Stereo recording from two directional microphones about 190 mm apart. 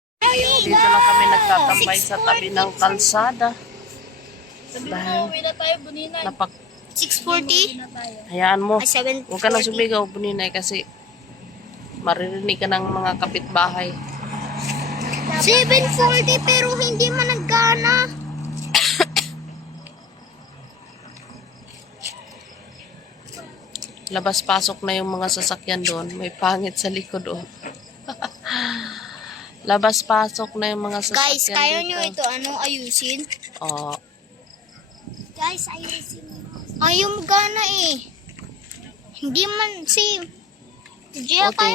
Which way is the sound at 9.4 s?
Centre (ahead or behind).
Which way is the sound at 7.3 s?
30° right (ahead or behind).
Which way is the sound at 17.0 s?
15° right (ahead or behind).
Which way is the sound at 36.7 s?
40° right (ahead or behind).